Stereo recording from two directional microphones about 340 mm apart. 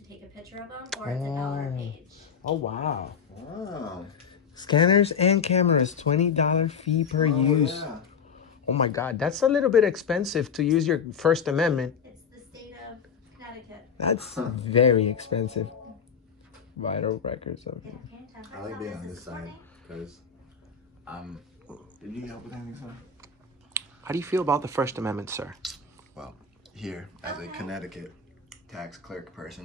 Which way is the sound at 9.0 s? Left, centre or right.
Centre.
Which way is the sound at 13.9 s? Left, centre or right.
Centre.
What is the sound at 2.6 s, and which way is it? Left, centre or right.
Speech, centre.